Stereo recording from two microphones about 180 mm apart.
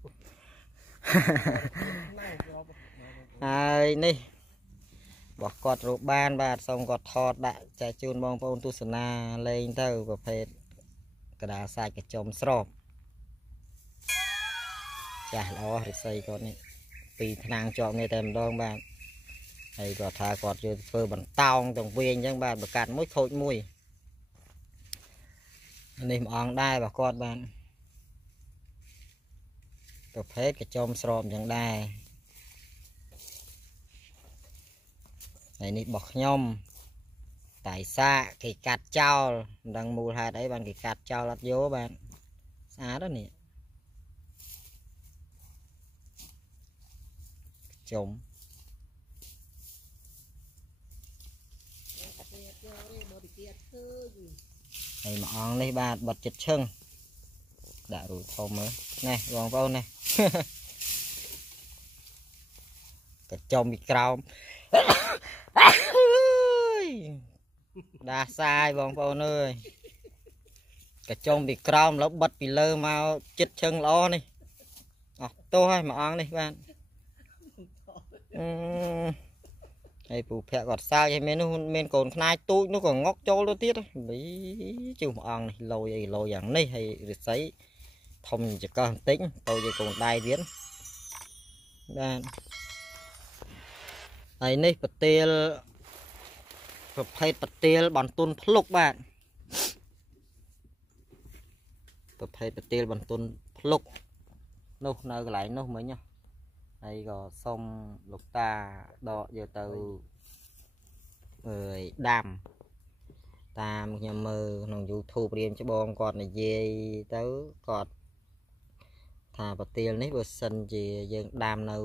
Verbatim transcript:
ai nè bỏ cọt rồi ban và xong cọt thọt đại chạy chun bong phong tu sân na lên thâu và phê cái đá sai cái chôm srop chả lo thì xây con này vì nàng chọn nghe thèm đong bạn hay cọt thà cọt chưa phơi bằng tao trong viên chẳng bạn bật cạn mũi thôi mùi nên on đai và cọt bạn tập hết cái chôm srop chẳng đai này nít bọc nhom tại xa thì cắt trao đang mù hạt đấy bạn cái cắt trao lát vô bạn xa đó nè chồng này mà on đây bạn bật chật chân đã đủ thơm mới này vòng vào này cái chồng bị cào đã sai vòng vào nơi cái chồng bị cào nó bật bị lơ mau chết chân lo này à, tôi mà ăn đi bạn đây phụ phẹ gọt sao vậy men men còn khai tôi nó còn ngóc trâu nó tiết đấy chịu mà ăn này lâu vậy lâu dạng này hay sấy thông chỉ có tính tôi chỉ còn đai biến bạn này này bật tel bật hay bật tel bằng tôn lục bạn bật hay bật tel bằng tôn lục nô nơi lại nô mới nhá đây có xong lục ta đọ giờ từ người đàm ta nhà mơ nông YouTube riêng cho bon còn này dê tới còn thà bật tel này vừa sân gì dân đàm nào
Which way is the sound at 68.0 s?
Centre (ahead or behind).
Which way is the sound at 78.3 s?
Centre (ahead or behind).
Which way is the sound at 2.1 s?
80° left.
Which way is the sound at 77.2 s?
50° left (ahead or behind).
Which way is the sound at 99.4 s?
Centre (ahead or behind).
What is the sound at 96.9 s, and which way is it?
Speech, centre (ahead or behind).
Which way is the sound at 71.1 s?
Centre (ahead or behind).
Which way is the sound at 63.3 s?
Centre (ahead or behind).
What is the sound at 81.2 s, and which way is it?
Speech, centre (ahead or behind).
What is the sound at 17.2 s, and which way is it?
Speech, 5° left (ahead or behind).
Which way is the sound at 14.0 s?
Centre (ahead or behind).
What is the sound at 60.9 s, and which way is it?
Stir, 45° left (ahead or behind).